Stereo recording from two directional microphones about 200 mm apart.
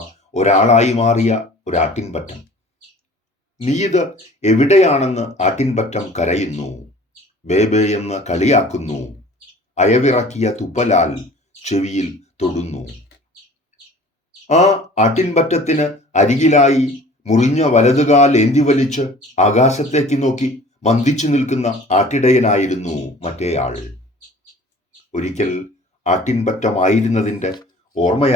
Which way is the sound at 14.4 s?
35° left (ahead or behind).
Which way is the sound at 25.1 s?
35° left (ahead or behind).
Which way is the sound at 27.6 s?
30° left (ahead or behind).